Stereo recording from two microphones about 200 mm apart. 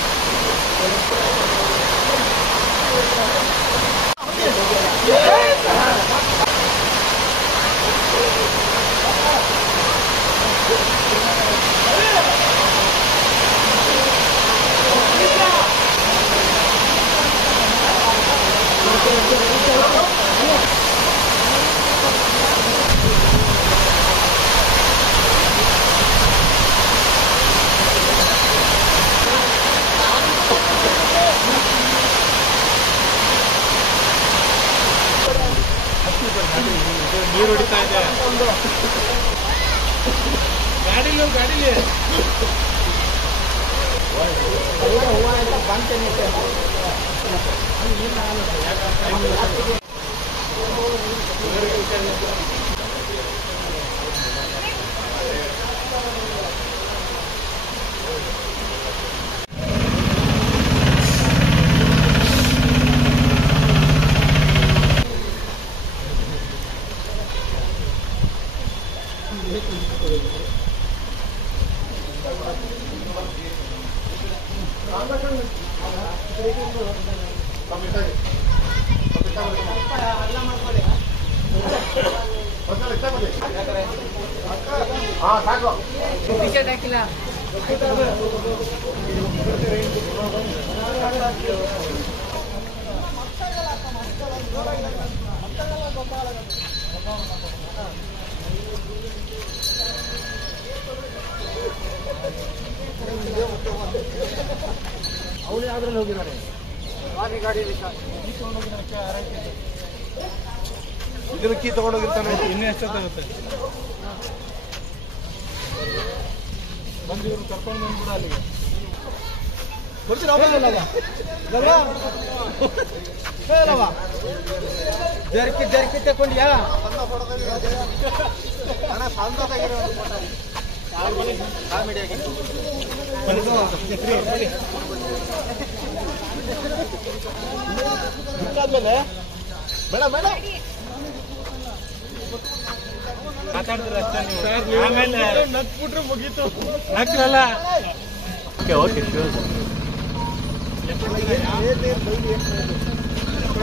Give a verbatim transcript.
ನೀರು ಹೊಡಿತಾ ಇದೆ ಗಾಡಿಲಿ ಗಾಡಿಲಿ ಟಿಕೆಟ್ ಹಾಕಿಲ್ಲ ಅವನು ಯಾವ್ದ್ರಲ್ಲಿ ಹೋಗಿದ್ದಾರೆ ಗಾಡಿ ಇದನ್ನ ಕೀ ತಗೊಂಡೋಗಿರ್ತಾನೆ ಇನ್ನೂ ಎಷ್ಟೊತ್ತಾಗುತ್ತೆ ಬಂದು ಇವ್ರು ಕರ್ಕೊಂಡು ಬಂದ್ಬಿಡ ಅಲ್ಲಿಗೆ ಜರ್ಕಿ ಜರ್ಕಿ ತಗೊಂಡ್ಯಾ ಆದ್ಮೇಲೆ ಬೇಡ ಬೇಡ ಮಾತಾಡಿದ್ರೆ ಅಷ್ಟೇ ನೀವು ಆಮೇಲೆ ನಕ್ಬಿಟ್ರೆ ಮುಗೀತು ಹಾಕ್ಲಲ್ಲ ಓಕೆ ಓಕೆ ಶ್ಯೂರ್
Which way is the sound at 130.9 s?
30° right (ahead or behind).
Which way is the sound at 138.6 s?
30° right (ahead or behind).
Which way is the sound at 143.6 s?
Centre (ahead or behind).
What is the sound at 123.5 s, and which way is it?
A man's voice, 45° left (ahead or behind).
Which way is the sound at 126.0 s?
55° left (ahead or behind).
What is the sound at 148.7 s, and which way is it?
Speech, 5° right (ahead or behind).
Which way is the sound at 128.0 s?
25° right (ahead or behind).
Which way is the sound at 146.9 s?
10° left (ahead or behind).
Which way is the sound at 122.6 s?
60° right (ahead or behind).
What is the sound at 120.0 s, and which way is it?
A man's voice, 60° right (ahead or behind).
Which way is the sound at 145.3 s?
60° right (ahead or behind).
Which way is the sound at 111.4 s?
5° right (ahead or behind).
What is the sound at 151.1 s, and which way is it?
Speech, 15° right (ahead or behind).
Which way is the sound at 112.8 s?
55° left (ahead or behind).